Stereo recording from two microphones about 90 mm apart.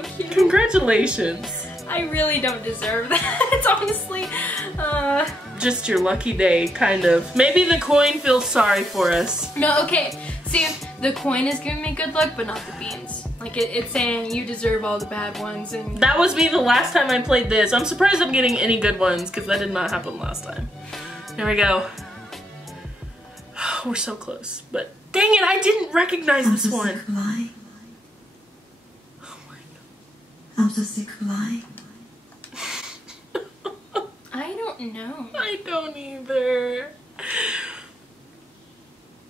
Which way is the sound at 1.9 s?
20° left (ahead or behind).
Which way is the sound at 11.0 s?
10° left (ahead or behind).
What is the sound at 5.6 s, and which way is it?
Speech, 10° right (ahead or behind).